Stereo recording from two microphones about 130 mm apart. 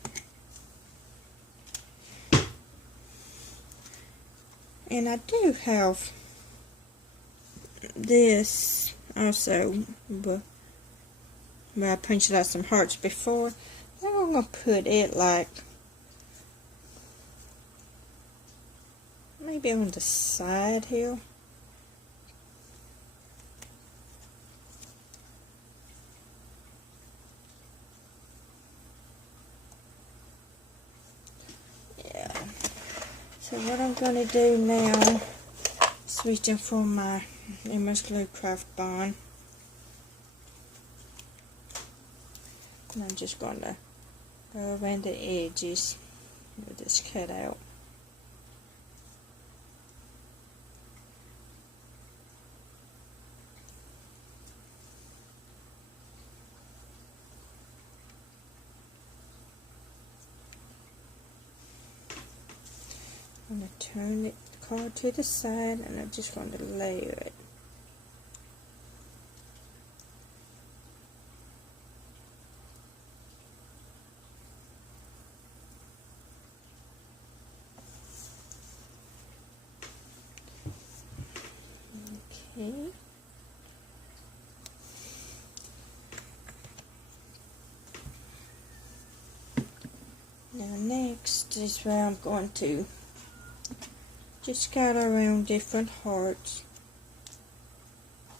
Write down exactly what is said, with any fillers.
And I do have this also, but, but I punched out some hearts before. I'm going to put it like maybe on the side here. Yeah. So what I'm going to do now, switching from my Elmer's Glue Craft Bond, and I'm just going to go around the edges with this cutout. I'm going to turn the card to the side, and I'm just going to layer it. Okay. Now next is where I'm going to just scatter around different hearts.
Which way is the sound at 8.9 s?
65° left (ahead or behind).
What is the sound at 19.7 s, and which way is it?
Speech, 35° left (ahead or behind).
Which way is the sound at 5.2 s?
45° left (ahead or behind).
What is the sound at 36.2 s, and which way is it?
Speech, 40° left (ahead or behind).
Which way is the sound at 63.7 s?
35° left (ahead or behind).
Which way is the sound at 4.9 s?
65° left (ahead or behind).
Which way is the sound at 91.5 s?
40° left (ahead or behind).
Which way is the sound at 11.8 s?
70° left (ahead or behind).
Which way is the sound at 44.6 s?
50° left (ahead or behind).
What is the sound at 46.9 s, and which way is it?
Speech, 50° left (ahead or behind).